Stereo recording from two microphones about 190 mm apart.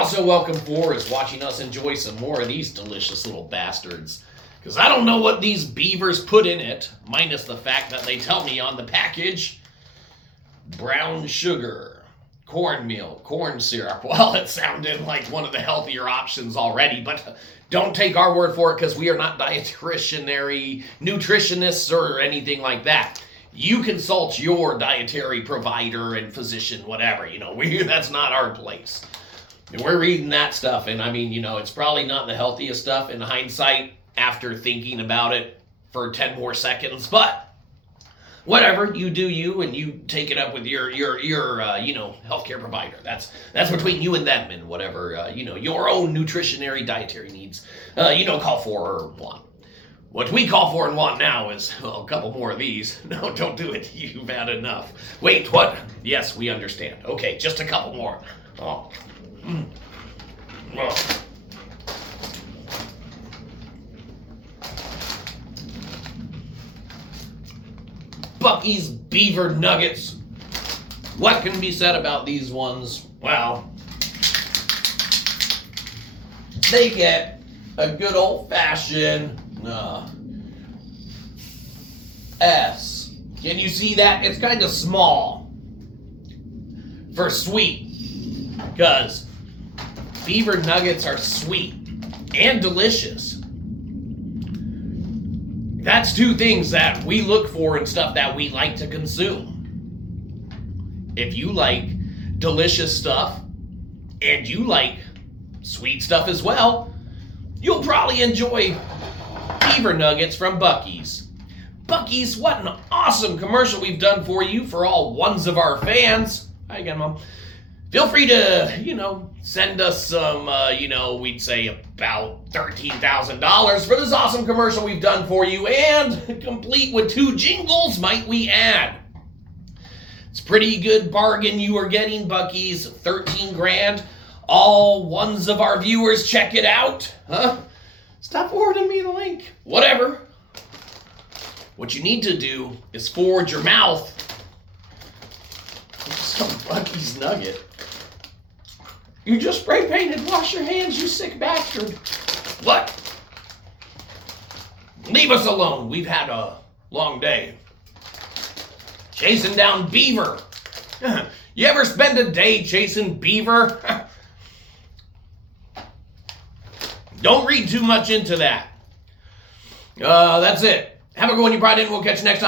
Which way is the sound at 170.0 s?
10° left (ahead or behind).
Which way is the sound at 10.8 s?
5° left (ahead or behind).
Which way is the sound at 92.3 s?
10° left (ahead or behind).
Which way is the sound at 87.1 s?
15° left (ahead or behind).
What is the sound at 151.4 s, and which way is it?
Speech, 5° left (ahead or behind).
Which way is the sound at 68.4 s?
10° left (ahead or behind).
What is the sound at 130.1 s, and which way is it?
A man's voice, 5° left (ahead or behind).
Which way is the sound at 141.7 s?
10° left (ahead or behind).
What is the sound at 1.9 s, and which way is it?
Speech, 10° left (ahead or behind).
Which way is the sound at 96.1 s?
10° left (ahead or behind).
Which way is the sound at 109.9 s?
10° left (ahead or behind).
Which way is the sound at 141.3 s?
5° left (ahead or behind).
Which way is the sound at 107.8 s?
10° left (ahead or behind).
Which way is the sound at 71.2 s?
10° left (ahead or behind).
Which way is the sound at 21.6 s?
10° left (ahead or behind).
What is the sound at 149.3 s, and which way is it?
Speech, 10° left (ahead or behind).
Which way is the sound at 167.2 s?
5° left (ahead or behind).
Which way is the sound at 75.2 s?
Centre (ahead or behind).